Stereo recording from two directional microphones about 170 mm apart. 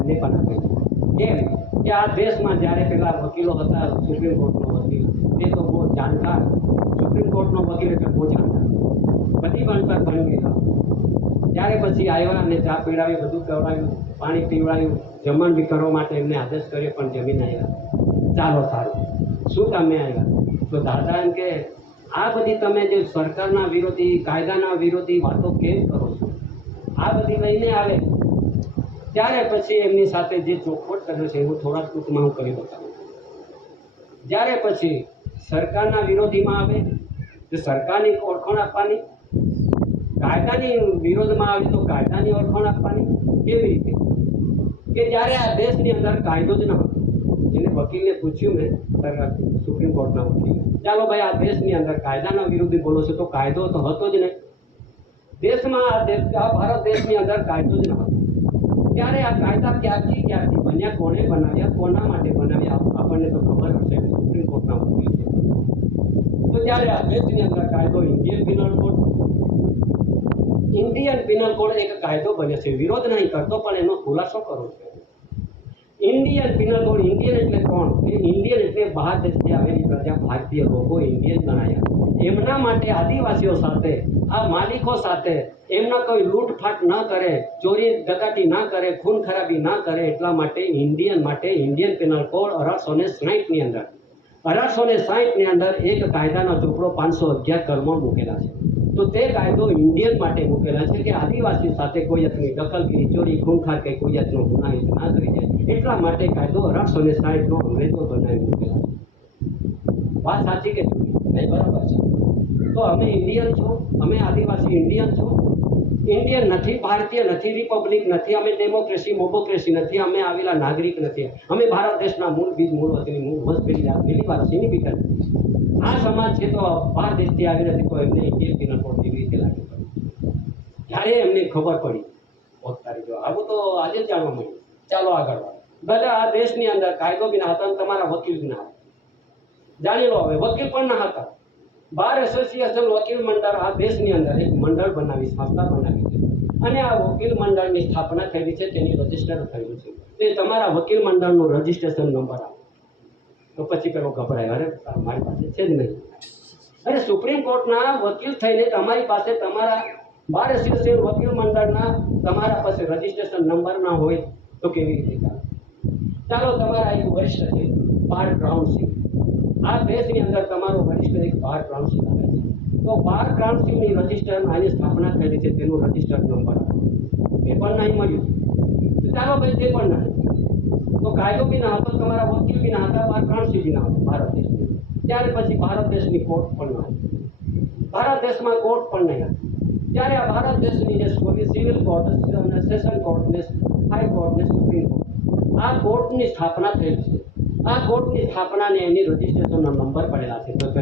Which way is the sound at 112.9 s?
15° left (ahead or behind).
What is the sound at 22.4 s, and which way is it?
A man's voice, 15° left (ahead or behind).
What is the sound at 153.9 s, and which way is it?
A man's voice, 15° left (ahead or behind).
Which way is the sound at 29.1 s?
15° left (ahead or behind).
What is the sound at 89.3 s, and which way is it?
A man's voice, 15° left (ahead or behind).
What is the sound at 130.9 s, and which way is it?
Speech, 15° left (ahead or behind).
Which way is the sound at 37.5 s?
15° left (ahead or behind).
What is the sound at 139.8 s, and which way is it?
A man's voice, 15° left (ahead or behind).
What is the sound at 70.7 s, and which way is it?
A man's voice, 15° left (ahead or behind).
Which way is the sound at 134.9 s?
15° left (ahead or behind).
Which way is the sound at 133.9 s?
15° left (ahead or behind).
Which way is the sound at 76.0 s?
15° left (ahead or behind).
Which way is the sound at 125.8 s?
15° left (ahead or behind).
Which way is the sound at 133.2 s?
15° left (ahead or behind).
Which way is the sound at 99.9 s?
15° left (ahead or behind).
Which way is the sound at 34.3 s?
15° left (ahead or behind).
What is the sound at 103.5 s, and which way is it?
Speech, 20° left (ahead or behind).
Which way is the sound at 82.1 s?
15° left (ahead or behind).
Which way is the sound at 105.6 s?
15° left (ahead or behind).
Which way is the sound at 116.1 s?
15° left (ahead or behind).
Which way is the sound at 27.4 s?
15° left (ahead or behind).